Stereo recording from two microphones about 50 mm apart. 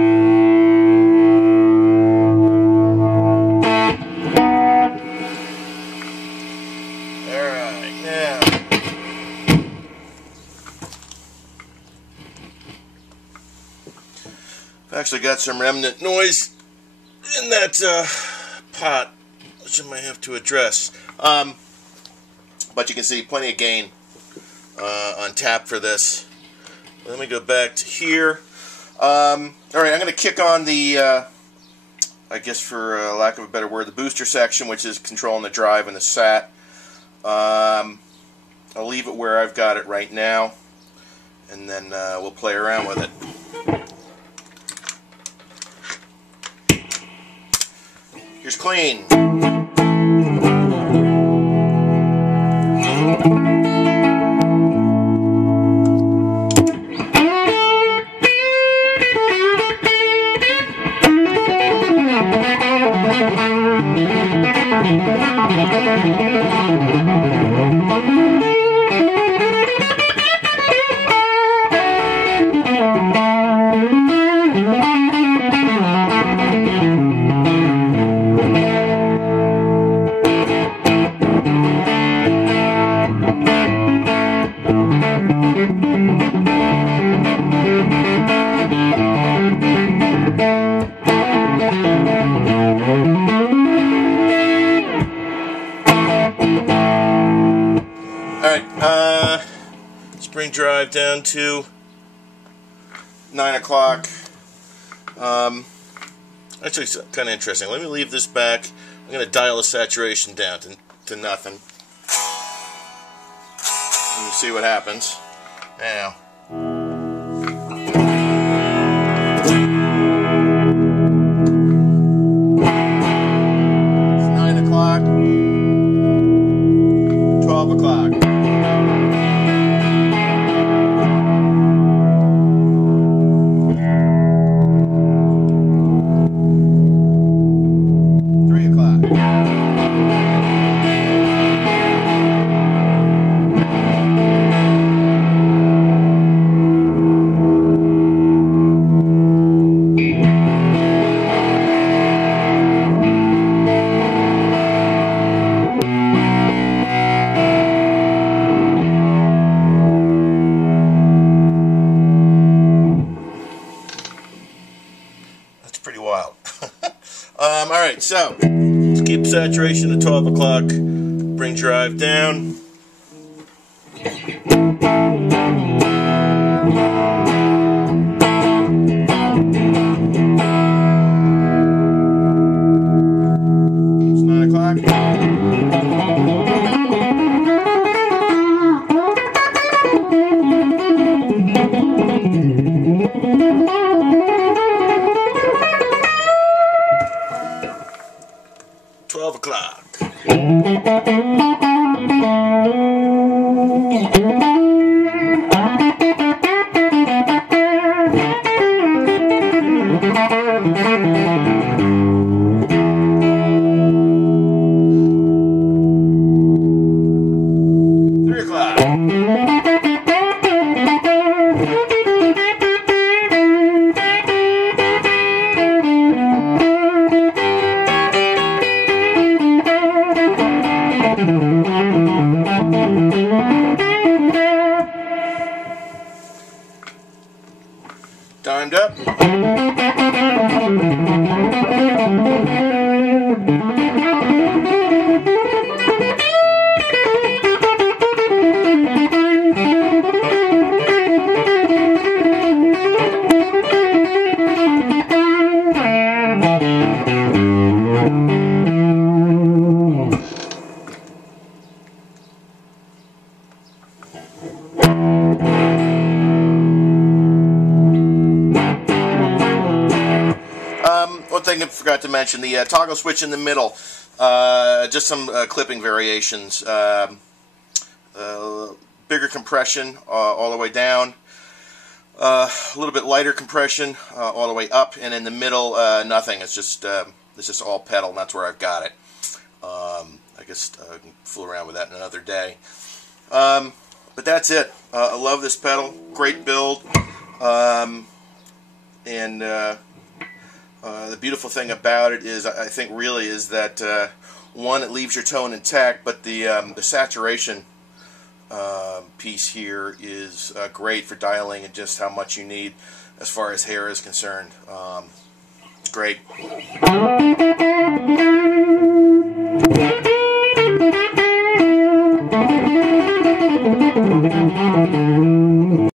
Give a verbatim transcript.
I've actually got some remnant noise in that uh, pot, which I might have to address. Um, but you can see plenty of gain uh, on tap for this. Let me go back to here. Um, Alright, I'm going to kick on the, uh, I guess for uh, lack of a better word, the booster section, which is controlling the drive and the sat. Um, I'll leave it where I've got it right now, and then uh, we'll play around with it. Here's clean. Uh, spring drive down to nine o'clock. Um, actually, it's kind of interesting. Let me leave this back. I'm going to dial the saturation down to, to nothing. And you see what happens. Now. It's nine o'clock. twelve o'clock. um, Alright, so let's keep saturation at twelve o'clock, bring drive down. twelve o'clock. Three o'clock. Timed up. One thing I forgot to mention, the uh, toggle switch in the middle, uh, just some uh, clipping variations. Uh, uh, bigger compression uh, all the way down, uh, a little bit lighter compression uh, all the way up, and in the middle, uh, nothing. It's just uh, it's just all pedal, and that's where I've got it. Um, I guess uh, I can fool around with that in another day. Um, but that's it. Uh, I love this pedal. Great build. Um, and uh, Uh, the beautiful thing about it is, I think, really, is that uh, one, it leaves your tone intact, but the um, the saturation uh, piece here is uh, great for dialing in just how much you need as far as hair is concerned. Um, great.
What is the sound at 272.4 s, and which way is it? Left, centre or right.
Mantra, left.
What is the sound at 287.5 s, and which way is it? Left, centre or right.
Speech, left.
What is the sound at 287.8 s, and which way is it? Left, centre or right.
Speech, left.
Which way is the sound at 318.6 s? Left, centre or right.
Centre.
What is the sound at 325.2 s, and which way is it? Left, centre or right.
Music, centre.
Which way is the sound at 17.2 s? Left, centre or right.
Centre.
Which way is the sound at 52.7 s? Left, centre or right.
Left.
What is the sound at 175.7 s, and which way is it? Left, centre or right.
Music, left.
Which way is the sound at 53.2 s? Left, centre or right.
Centre.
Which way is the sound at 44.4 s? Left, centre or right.
Centre.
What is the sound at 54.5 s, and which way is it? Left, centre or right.
Music, left.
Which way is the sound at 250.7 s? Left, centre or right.
Left.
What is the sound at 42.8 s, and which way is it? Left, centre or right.
Speech, left.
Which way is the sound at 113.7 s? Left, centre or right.
Left.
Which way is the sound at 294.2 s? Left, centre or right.
Left.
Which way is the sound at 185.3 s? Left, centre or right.
Left.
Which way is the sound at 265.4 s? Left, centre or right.
Left.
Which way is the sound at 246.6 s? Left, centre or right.
Left.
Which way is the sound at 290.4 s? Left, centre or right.
Left.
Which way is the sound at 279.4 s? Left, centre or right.
Left.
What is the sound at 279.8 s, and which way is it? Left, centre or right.
Speech, left.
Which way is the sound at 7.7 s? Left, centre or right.
Centre.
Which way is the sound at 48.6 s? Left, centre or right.
Centre.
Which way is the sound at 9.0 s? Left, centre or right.
Left.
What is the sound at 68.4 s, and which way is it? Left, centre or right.
Music, left.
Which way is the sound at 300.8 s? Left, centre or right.
Left.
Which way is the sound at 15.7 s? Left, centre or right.
Centre.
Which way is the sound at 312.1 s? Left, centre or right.
Left.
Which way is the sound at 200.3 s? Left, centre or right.
Left.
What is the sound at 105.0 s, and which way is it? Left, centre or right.
Dishes, left.